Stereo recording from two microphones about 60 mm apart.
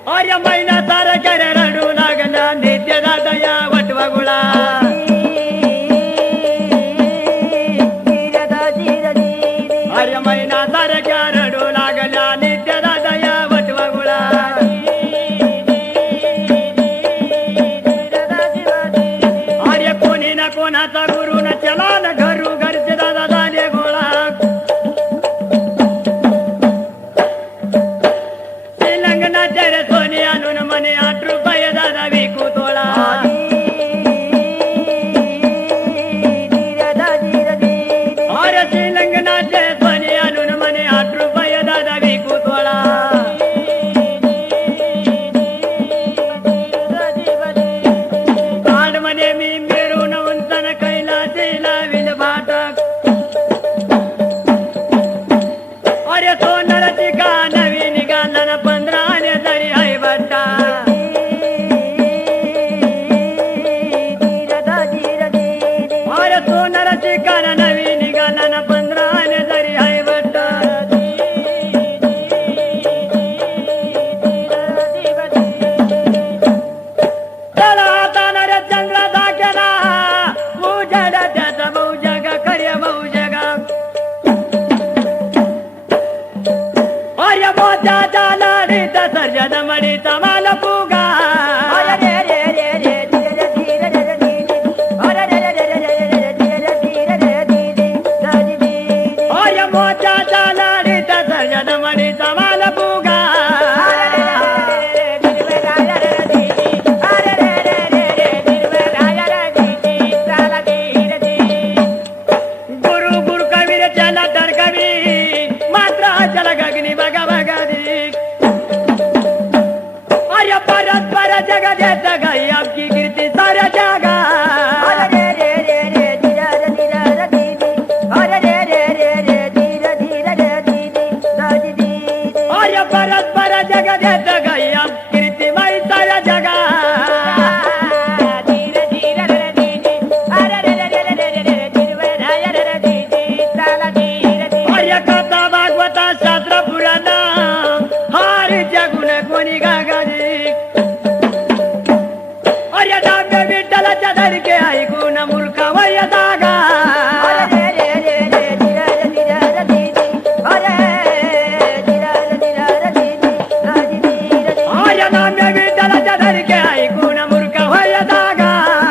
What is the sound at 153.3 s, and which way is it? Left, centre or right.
Music, left.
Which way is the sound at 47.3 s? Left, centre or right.
Left.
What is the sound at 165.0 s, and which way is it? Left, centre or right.
Music, centre.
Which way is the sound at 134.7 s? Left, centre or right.
Left.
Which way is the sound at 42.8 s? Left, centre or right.
Left.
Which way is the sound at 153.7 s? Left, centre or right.
Left.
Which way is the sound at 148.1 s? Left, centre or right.
Left.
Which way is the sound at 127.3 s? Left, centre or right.
Left.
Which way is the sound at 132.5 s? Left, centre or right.
Left.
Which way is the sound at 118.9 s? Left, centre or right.
Left.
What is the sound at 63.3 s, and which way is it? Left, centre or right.
Music, left.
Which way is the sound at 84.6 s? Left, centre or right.
Left.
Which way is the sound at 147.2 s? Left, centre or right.
Left.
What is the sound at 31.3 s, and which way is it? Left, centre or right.
Music, left.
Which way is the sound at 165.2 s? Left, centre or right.
Left.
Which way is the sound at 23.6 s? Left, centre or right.
Left.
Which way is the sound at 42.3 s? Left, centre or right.
Left.